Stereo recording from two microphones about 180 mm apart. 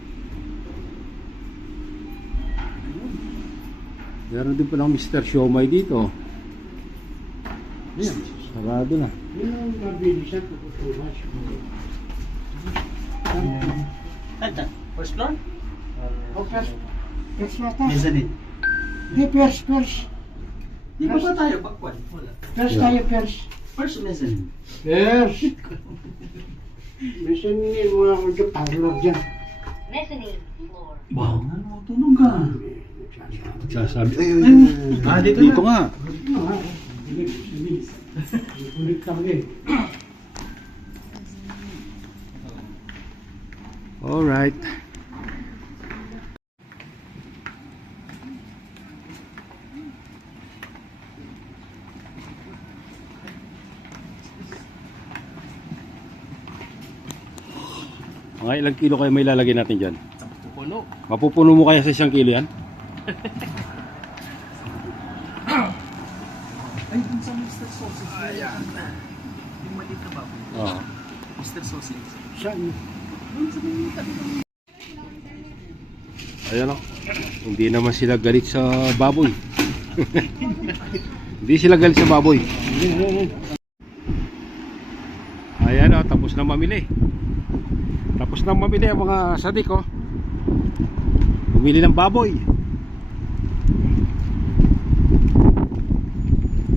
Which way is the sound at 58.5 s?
50° left (ahead or behind).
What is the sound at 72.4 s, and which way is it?
Speech, 5° right (ahead or behind).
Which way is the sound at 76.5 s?
5° right (ahead or behind).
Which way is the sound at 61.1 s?
40° left (ahead or behind).